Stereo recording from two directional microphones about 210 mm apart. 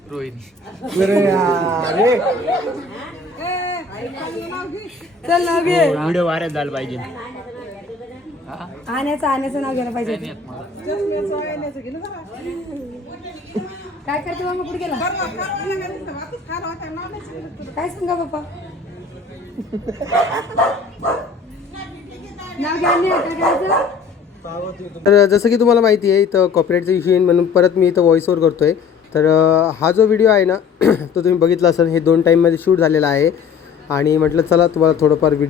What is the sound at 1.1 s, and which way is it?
Speech, 15° right (ahead or behind).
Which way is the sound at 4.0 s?
5° left (ahead or behind).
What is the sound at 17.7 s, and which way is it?
A woman's voice, centre (ahead or behind).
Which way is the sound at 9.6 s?
10° right (ahead or behind).